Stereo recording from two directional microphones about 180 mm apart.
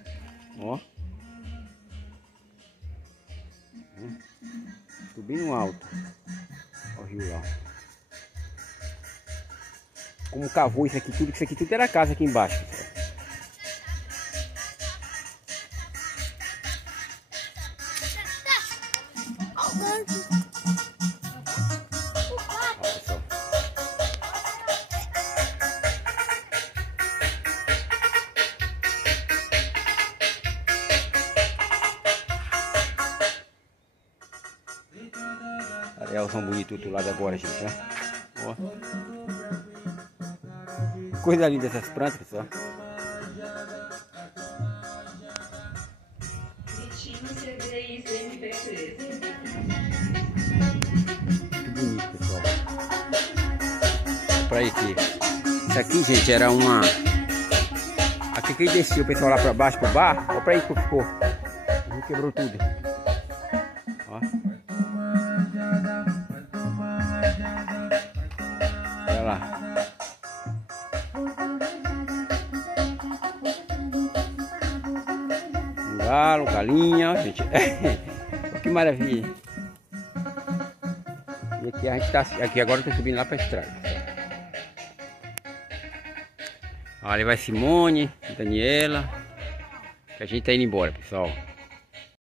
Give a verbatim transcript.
Ó. Tô bem no alto. Ó o rio lá. Como cavou isso aqui tudo, que isso aqui tudo era casa aqui embaixo. Areialzão bonito do outro lado agora, gente, ó. Ó. Coisa linda essas plantas, pessoal. Que bonito, pessoal. Pra aqui. Isso aqui, gente, era uma... Aqui que desceu o pessoal lá pra baixo, pro bar. Olha pra aí que ficou. Ele quebrou tudo. Ó. Olha lá. Um galo, galinha, ó, gente. Que maravilha. E aqui a gente tá... Aqui agora eu tô subindo lá pra estrada. Ali vai Simone, Daniela. Que a gente tá indo embora, pessoal.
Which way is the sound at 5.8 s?
60° left (ahead or behind).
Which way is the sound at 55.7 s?
15° left (ahead or behind).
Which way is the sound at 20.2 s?
35° left (ahead or behind).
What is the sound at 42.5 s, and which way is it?
Music, 15° left (ahead or behind).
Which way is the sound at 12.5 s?
60° left (ahead or behind).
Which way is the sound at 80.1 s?
30° right (ahead or behind).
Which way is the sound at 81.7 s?
20° left (ahead or behind).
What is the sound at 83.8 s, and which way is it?
Music, 50° left (ahead or behind).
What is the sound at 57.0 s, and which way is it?
Music, 40° left (ahead or behind).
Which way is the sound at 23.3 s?
30° left (ahead or behind).